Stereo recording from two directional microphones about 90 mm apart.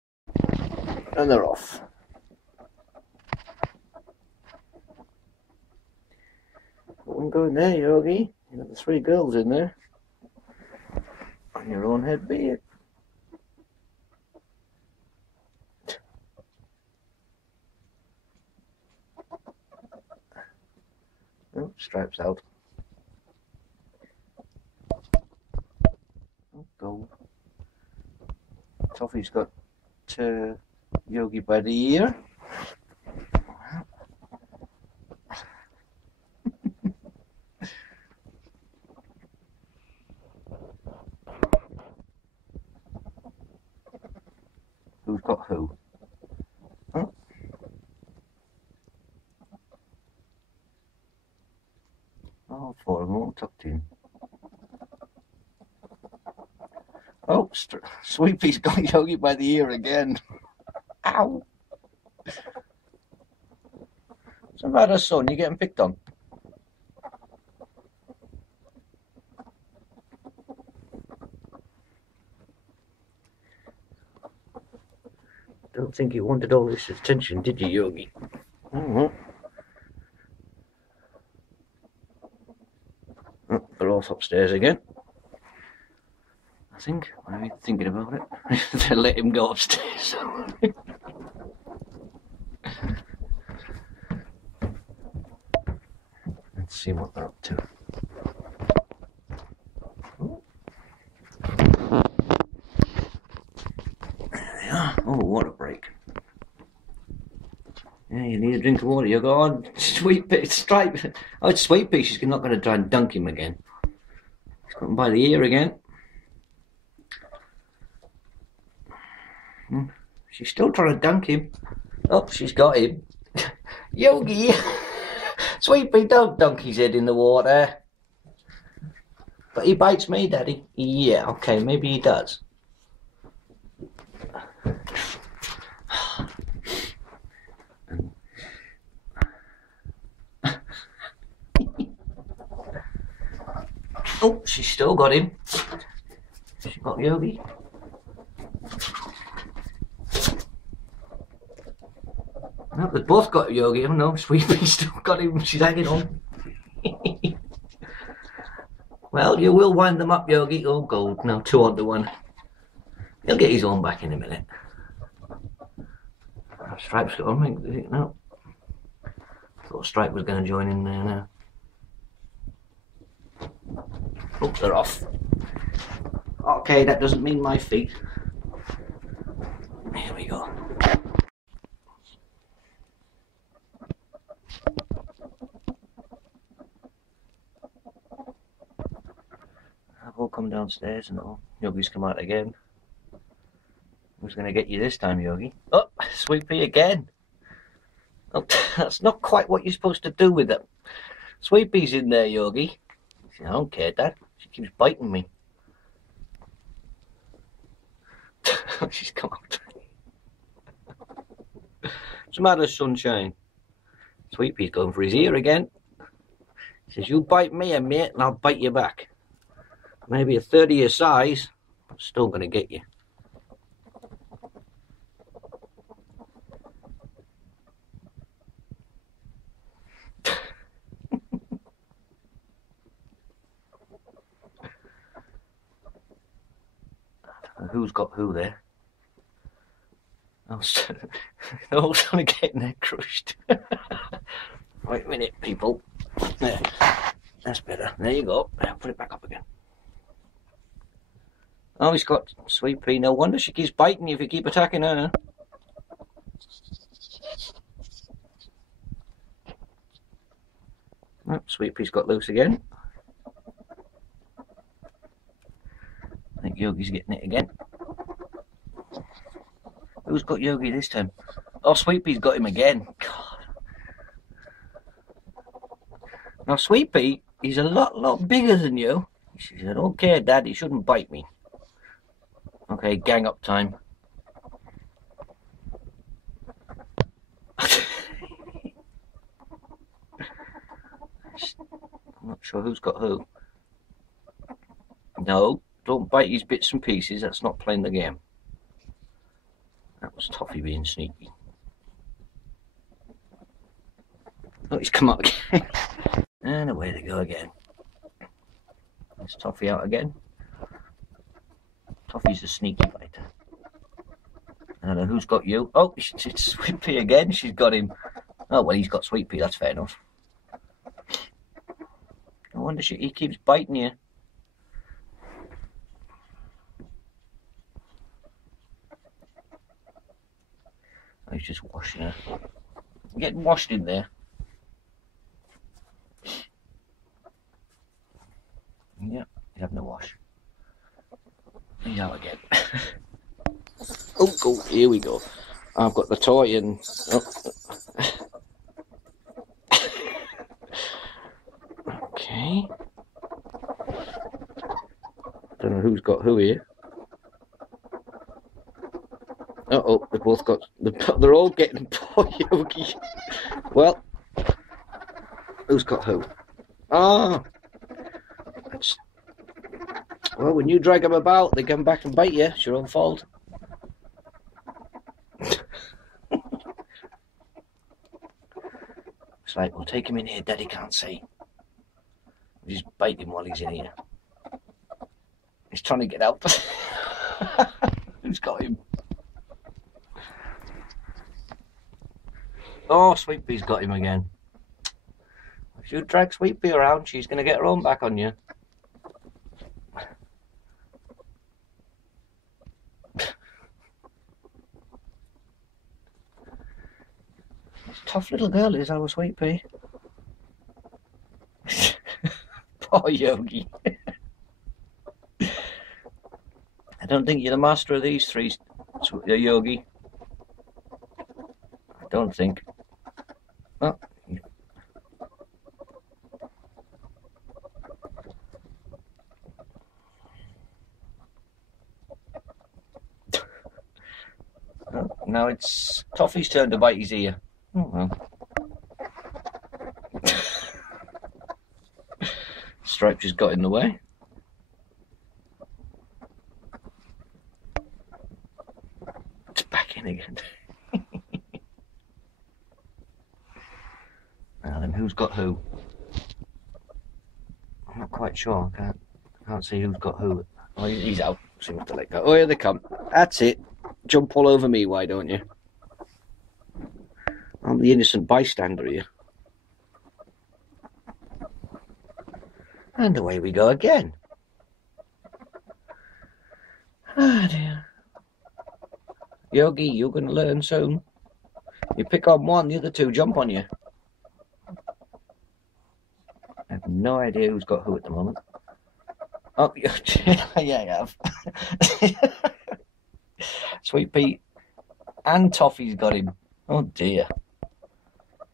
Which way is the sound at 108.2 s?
20° left (ahead or behind).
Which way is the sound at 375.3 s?
15° left (ahead or behind).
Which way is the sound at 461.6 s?
35° left (ahead or behind).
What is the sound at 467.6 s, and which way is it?
Speech, 25° left (ahead or behind).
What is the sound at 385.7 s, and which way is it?
Speech, 25° left (ahead or behind).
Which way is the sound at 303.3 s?
20° right (ahead or behind).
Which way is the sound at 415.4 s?
30° left (ahead or behind).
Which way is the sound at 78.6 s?
5° right (ahead or behind).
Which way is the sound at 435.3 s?
35° left (ahead or behind).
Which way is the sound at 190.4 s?
30° left (ahead or behind).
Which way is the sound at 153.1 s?
15° left (ahead or behind).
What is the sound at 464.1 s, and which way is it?
Speech, 20° left (ahead or behind).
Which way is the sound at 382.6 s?
25° left (ahead or behind).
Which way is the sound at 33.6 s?
40° left (ahead or behind).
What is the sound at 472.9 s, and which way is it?
Speech, 40° left (ahead or behind).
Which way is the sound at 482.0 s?
50° left (ahead or behind).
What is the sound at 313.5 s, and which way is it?
Chicken, 20° right (ahead or behind).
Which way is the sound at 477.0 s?
45° left (ahead or behind).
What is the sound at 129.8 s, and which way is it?
Speech, 10° left (ahead or behind).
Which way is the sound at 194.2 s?
30° left (ahead or behind).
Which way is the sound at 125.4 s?
45° left (ahead or behind).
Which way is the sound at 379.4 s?
20° left (ahead or behind).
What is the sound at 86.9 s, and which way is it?
Speech, 15° left (ahead or behind).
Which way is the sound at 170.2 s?
20° left (ahead or behind).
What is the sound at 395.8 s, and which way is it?
Speech, 45° left (ahead or behind).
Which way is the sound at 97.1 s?
50° left (ahead or behind).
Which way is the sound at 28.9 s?
35° left (ahead or behind).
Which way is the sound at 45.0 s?
30° left (ahead or behind).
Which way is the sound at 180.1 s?
25° left (ahead or behind).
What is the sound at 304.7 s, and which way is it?
Speech, 25° left (ahead or behind).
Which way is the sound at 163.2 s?
20° left (ahead or behind).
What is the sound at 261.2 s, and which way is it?
Speech, 35° left (ahead or behind).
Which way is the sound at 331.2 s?
30° left (ahead or behind).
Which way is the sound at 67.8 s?
25° right (ahead or behind).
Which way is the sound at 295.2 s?
25° left (ahead or behind).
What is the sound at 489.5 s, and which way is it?
Speech, 55° left (ahead or behind).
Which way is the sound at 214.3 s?
20° left (ahead or behind).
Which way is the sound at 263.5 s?
25° right (ahead or behind).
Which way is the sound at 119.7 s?
55° left (ahead or behind).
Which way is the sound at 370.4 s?
15° left (ahead or behind).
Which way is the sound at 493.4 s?
40° left (ahead or behind).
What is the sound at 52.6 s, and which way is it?
Speech, 40° left (ahead or behind).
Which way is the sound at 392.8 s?
35° left (ahead or behind).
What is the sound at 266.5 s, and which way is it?
Speech, 25° left (ahead or behind).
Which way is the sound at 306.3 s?
30° left (ahead or behind).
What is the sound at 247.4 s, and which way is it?
Speech, 45° left (ahead or behind).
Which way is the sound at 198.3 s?
30° left (ahead or behind).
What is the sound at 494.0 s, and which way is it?
Speech, 45° left (ahead or behind).